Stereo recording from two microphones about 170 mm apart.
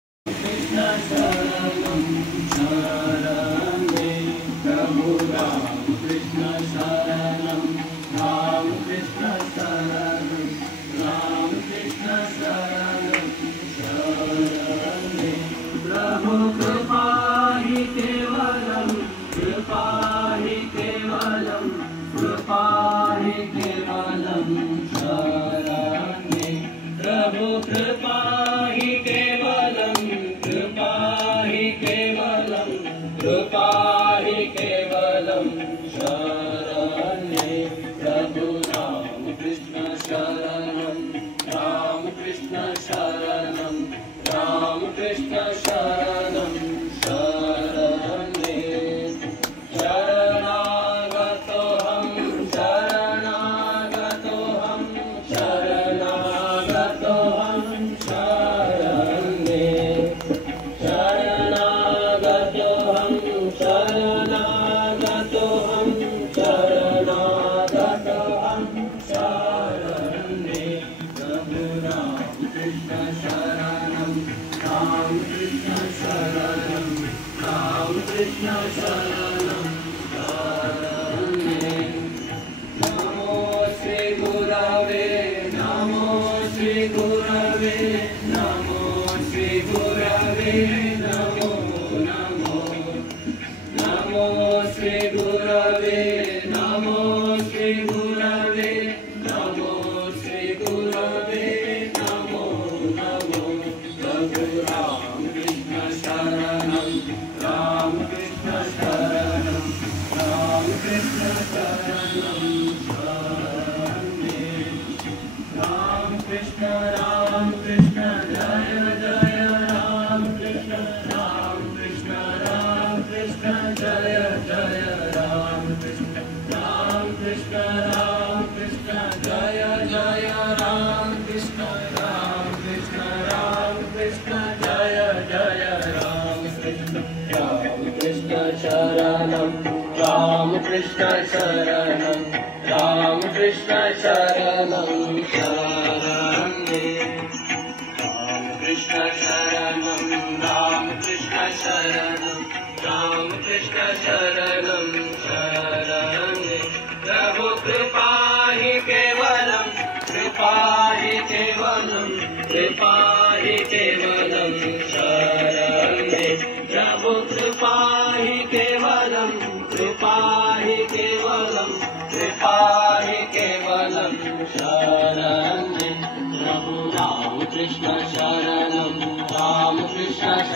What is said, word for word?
Krishna Sharanam, Ram Krishna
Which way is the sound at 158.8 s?
5° right (ahead or behind).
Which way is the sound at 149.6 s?
15° left (ahead or behind).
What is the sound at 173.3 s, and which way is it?
Mantra, 40° left (ahead or behind).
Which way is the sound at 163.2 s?
45° right (ahead or behind).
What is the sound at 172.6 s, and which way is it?
Mantra, 15° left (ahead or behind).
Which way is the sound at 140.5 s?
15° right (ahead or behind).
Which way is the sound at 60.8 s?
40° right (ahead or behind).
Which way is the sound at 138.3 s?
30° right (ahead or behind).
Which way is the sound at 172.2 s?
5° left (ahead or behind).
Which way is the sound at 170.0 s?
40° right (ahead or behind).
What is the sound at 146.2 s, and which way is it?
Carnatic music, 15° left (ahead or behind).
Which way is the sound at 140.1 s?
5° right (ahead or behind).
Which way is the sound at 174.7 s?
45° left (ahead or behind).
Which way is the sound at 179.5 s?
35° left (ahead or behind).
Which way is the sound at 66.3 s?
40° right (ahead or behind).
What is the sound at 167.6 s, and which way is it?
Mantra, 45° right (ahead or behind).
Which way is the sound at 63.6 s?
45° right (ahead or behind).